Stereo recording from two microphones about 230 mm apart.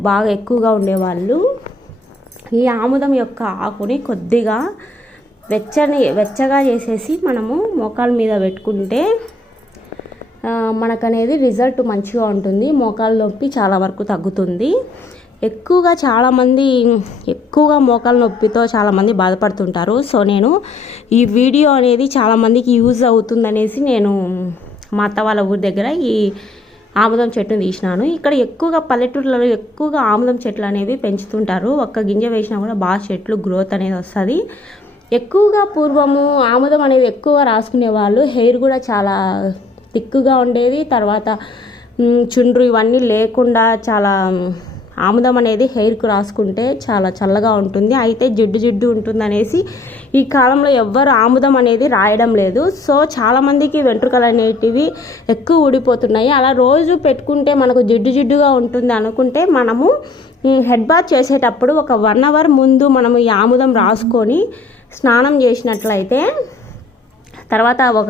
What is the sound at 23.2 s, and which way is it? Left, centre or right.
A woman's voice, centre.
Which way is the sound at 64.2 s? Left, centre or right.
Centre.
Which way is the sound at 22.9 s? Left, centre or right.
Left.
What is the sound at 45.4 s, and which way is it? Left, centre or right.
A woman's voice, centre.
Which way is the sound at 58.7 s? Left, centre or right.
Centre.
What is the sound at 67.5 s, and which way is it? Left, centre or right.
A woman's voice, centre.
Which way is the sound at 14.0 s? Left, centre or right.
Centre.